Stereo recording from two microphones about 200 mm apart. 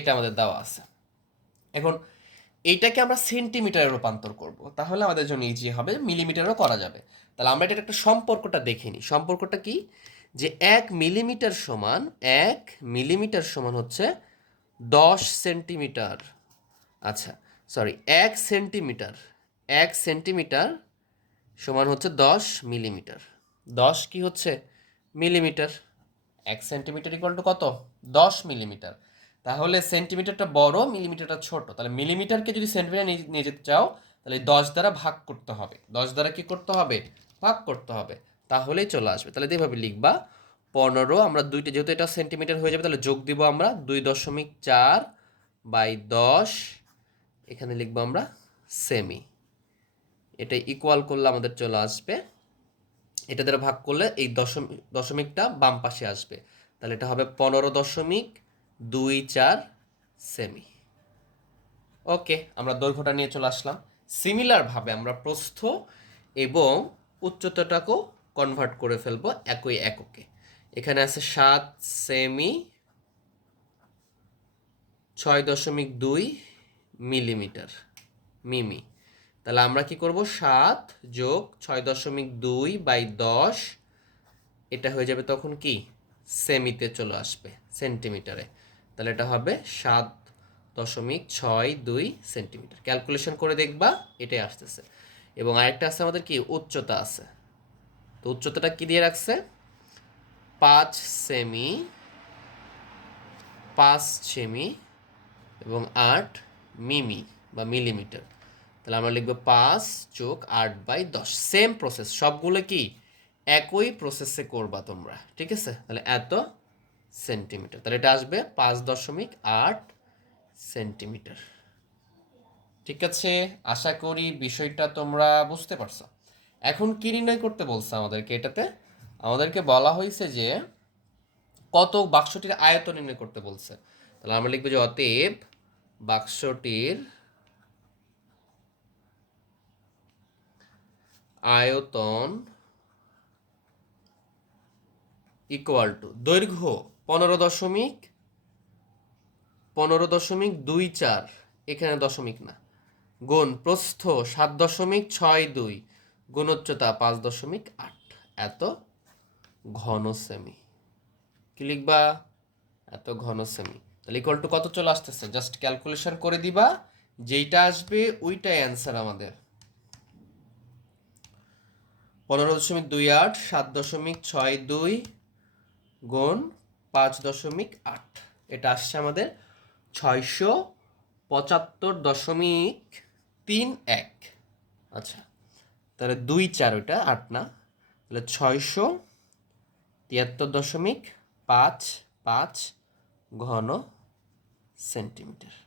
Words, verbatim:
এটা আমাদের দেওয়া আছে। এখন এইটাকে আমরা সেন্টিমিটারে রূপান্তর করব, তাহলে আমাদের জন্য ইজি হবে, মিলিমিটারও করা যাবে। তাহলে আমরা এটার একটা সম্পর্কটা দেখে নিই। সম্পর্কটা কি, যে এক মিলিমিটার সমান এক মিলিমিটার সমান হচ্ছে দশ সেন্টিমিটার। আচ্ছা সরি এক সেন্টিমিটার এক সেন্টিমিটার সমান হচ্ছে দশ মিলিমিটার। দশ কি হচ্ছে মিলিমিটার, এক সেন্টিমিটার ইকুয়াল টু কত, দশ মিলিমিটার। তাহলে সেন্টিমিটারটা বড়, মিলিমিটারটা ছোট। তাহলে মিলিমিটারকে যদি সেন্টিমিটার নিয়ে যেতে চাও তাহলে দশ দ্বারা ভাগ করতে হবে, দশ দ্বারা কি করতে হবে, ভাগ করতে হবে, তাহলেই চলে আসবে। তাহলে এইভাবে লিখবা পনেরো, আমরা দুইটা যেহেতু এটা সেন্টিমিটার হয়ে যাবে তাহলে যোগ দিব আমরা দুই দশমিক চার বাই দশ, এখানে লিখবো আমরা সেমি। এটা ইকুয়াল করলে আমাদের চলে আসবে, এটা দ্বারা ভাগ করলে এই দশমিক দশমিকটা বাম পাশে আসবে, তাহলে এটা হবে পনেরো দশমিক দুই চার সেমি। ওকে, আমরা দৈর্ঘ্যটা নিয়ে চলে আসলাম। সিমিলারভাবে আমরা প্রস্থ এবং উচ্চতাটাকেও কনভার্ট করে ফেলবো একই এককে। এখানে আছে সাত সেমি ছয় দশমিক দুই মিলিমিটার মিমি। তাহলে আমরা কি করব, সাত যোগ ছয় দশমিক দুই বাই দশ, এটা হয়ে যাবে তখন কি সেমিতে চলে আসবে সেন্টিমিটারে। তাহলে এটা হবে সাত দশমিক ছয় দুই সেন্টিমিটার। ক্যালকুলেশন করে দেখবা এটাই আসতেছে। এবং আরেকটা আছে আমাদের কি উচ্চতা আছে, তো উচ্চতাটা কি দিয়ে রাখছে, পাঁচ সেমি পাঁচ সেমি এবং আট মিমি বা মিলিমিটার। তাহলে আমরা লিখবো পাঁচ যোগ আট বাই দশ। সেম প্রসেস, সবগুলো কি একই প্রসেসে করবা তোমরা, ঠিক আছে। তাহলে এত সেন্টিমিটার, তাহলে এটা আসবে পাঁচ দশমিক আট সেন্টিমিটার। ঠিক আছে, আশা করি বিষয়টা তোমরা বুঝতে পারছো। এখন কি নির্ণয় করতে বলছে আমাদেরকে, এটাতে আমাদেরকে বলা হয়েছে যে কত বাক্সটির আয়তন নির্ণয় করতে বলছে। তাহলে আমরা লিখবো যে অতএব বাক্সটির আয়তন ইকুয়াল টু দৈর্ঘ্য পনেরো দশমিক পনেরো দশমিক দুই চার, এখানে দশমিক না, গুণ প্রস্থ সাত দশমিক ছয় দুই গুণ উচ্চতা পাঁচ দশমিক আট, এত ঘন সেমি। কি লিখবা, এত ঘন সেমি। তাহলে ইকুয়াল টু কত চলে আসতেছে, জাস্ট ক্যালকুলেশন করে দিবা, যেইটা আসবে ওইটাই অ্যান্সার আমাদের। পনেরো দশমিক দুই আট সাত দশমিক ছয় দুই গুণ পাঁচ দশমিক আট, এটা আসছে আমাদের ছয়শো পঁচাত্তর দশমিক তিন এক। আচ্ছা তাহলে দুই চার, ওইটা আট না, তাহলে ছয়শো তিয়াত্তর দশমিক পাঁচ পাঁচ ঘন সেন্টিমিটার।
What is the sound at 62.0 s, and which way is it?
Speech, 45° left (ahead or behind).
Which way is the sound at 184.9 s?
40° left (ahead or behind).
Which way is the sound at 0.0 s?
35° left (ahead or behind).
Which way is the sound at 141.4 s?
45° left (ahead or behind).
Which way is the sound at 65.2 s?
50° left (ahead or behind).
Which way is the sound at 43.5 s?
45° left (ahead or behind).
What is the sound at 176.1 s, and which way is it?
Speech, 40° left (ahead or behind).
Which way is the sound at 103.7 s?
45° left (ahead or behind).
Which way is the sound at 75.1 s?
55° left (ahead or behind).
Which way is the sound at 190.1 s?
35° left (ahead or behind).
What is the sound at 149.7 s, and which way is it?
Speech, 45° left (ahead or behind).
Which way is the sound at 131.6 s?
25° left (ahead or behind).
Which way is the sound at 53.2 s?
45° left (ahead or behind).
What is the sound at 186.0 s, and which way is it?
Speech, 40° left (ahead or behind).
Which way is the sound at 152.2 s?
40° left (ahead or behind).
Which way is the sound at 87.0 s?
50° left (ahead or behind).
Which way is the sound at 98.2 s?
50° left (ahead or behind).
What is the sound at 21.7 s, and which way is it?
Speech, 45° left (ahead or behind).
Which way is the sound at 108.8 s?
45° left (ahead or behind).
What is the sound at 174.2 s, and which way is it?
Speech, 40° left (ahead or behind).